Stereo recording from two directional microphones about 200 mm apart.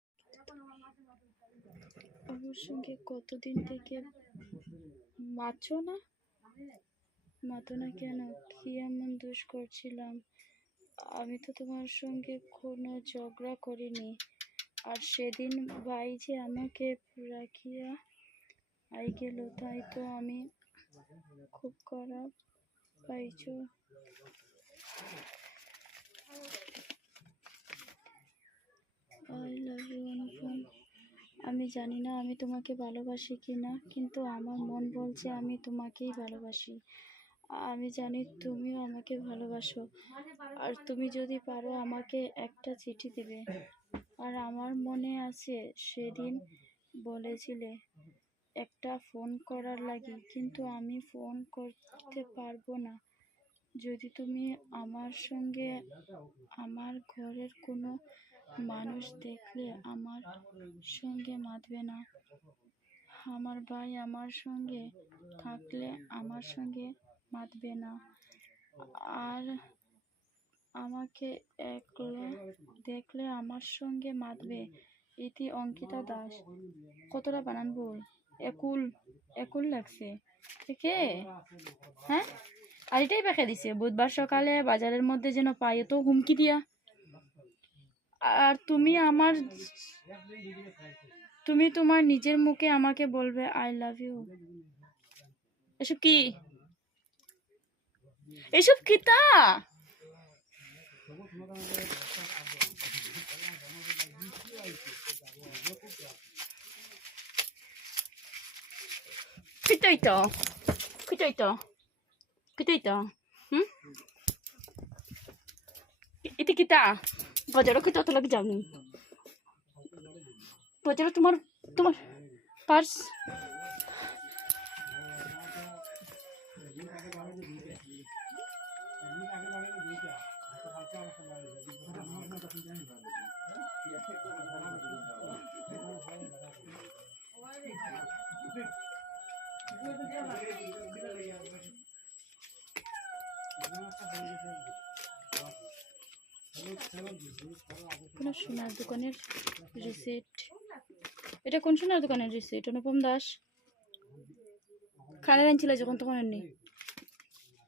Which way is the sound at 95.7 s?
20° left (ahead or behind).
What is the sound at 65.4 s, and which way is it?
Speech, 15° left (ahead or behind).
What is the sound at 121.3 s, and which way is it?
Speech, 10° left (ahead or behind).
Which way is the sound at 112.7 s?
25° left (ahead or behind).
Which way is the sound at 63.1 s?
15° left (ahead or behind).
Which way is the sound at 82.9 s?
10° left (ahead or behind).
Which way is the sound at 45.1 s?
15° left (ahead or behind).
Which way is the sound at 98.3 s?
15° left (ahead or behind).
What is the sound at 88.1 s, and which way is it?
Speech, 15° left (ahead or behind).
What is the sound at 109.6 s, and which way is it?
Speech, 10° left (ahead or behind).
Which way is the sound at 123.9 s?
15° right (ahead or behind).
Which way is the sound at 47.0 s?
15° left (ahead or behind).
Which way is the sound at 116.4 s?
35° left (ahead or behind).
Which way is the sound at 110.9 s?
Centre (ahead or behind).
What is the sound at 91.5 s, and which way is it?
A woman's voice, 15° left (ahead or behind).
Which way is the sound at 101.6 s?
45° right (ahead or behind).